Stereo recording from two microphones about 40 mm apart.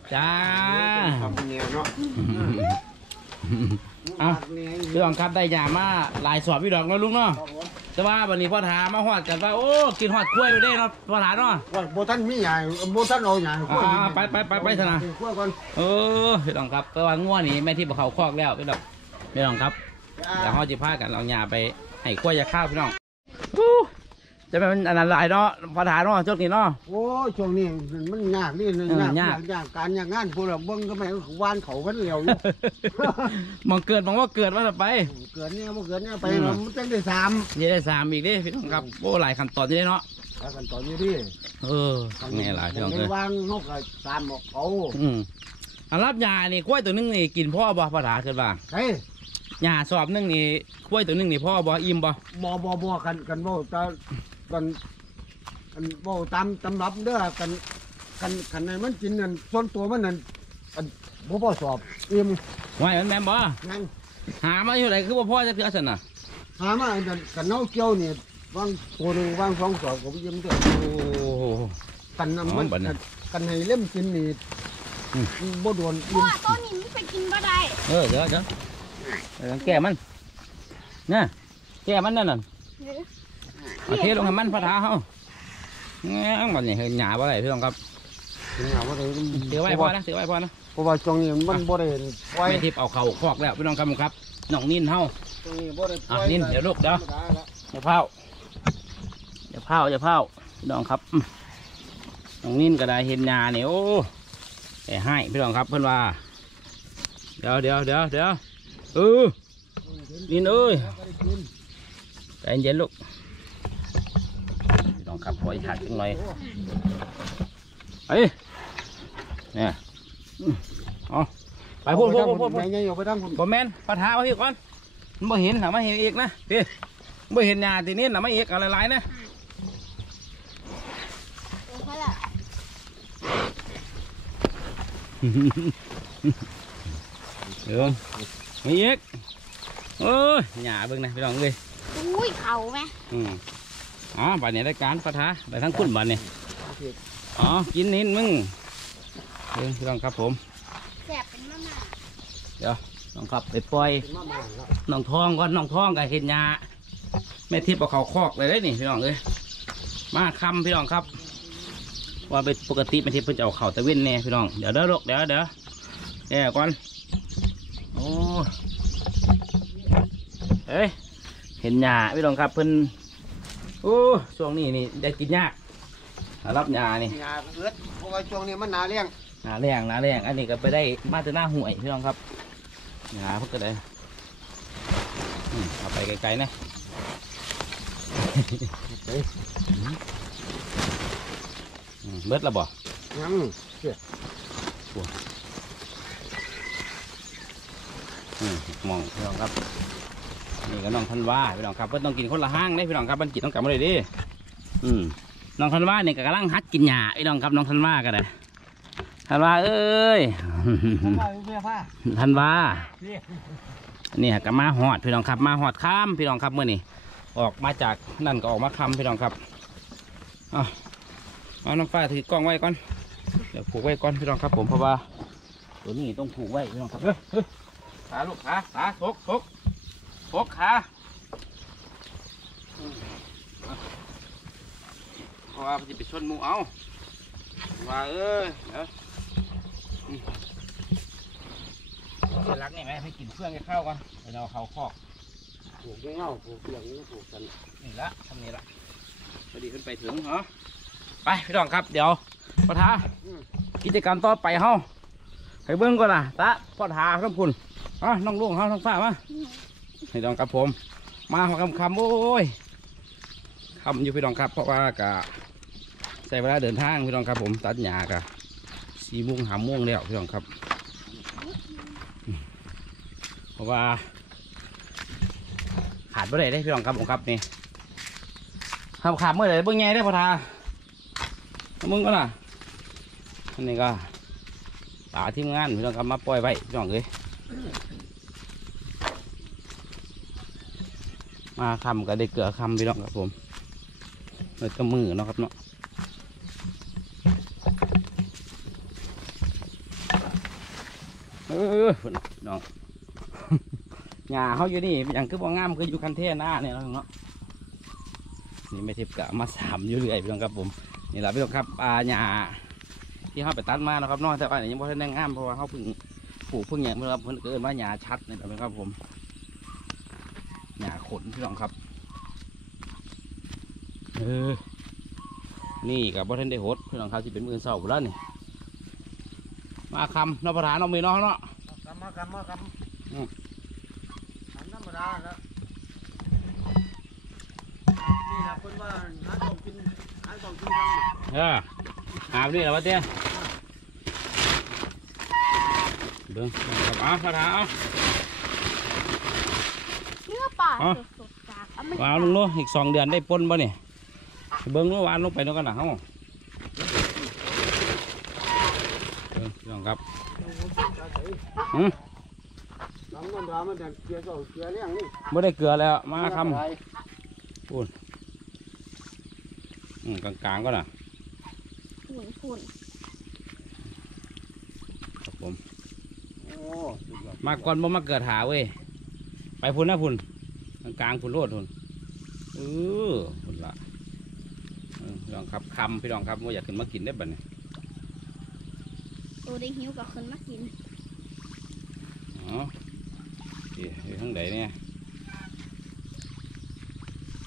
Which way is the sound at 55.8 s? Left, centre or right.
Left.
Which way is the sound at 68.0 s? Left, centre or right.
Left.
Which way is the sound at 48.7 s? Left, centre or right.
Left.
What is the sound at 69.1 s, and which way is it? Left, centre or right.
Speech, centre.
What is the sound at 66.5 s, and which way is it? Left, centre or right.
Speech, left.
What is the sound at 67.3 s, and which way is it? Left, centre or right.
Speech, centre.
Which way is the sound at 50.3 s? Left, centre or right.
Left.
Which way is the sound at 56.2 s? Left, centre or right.
Left.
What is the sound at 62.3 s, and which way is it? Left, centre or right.
Speech, left.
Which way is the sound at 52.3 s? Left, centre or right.
Centre.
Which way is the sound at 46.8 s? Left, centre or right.
Left.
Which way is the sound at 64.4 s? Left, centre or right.
Left.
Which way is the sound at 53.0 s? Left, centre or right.
Left.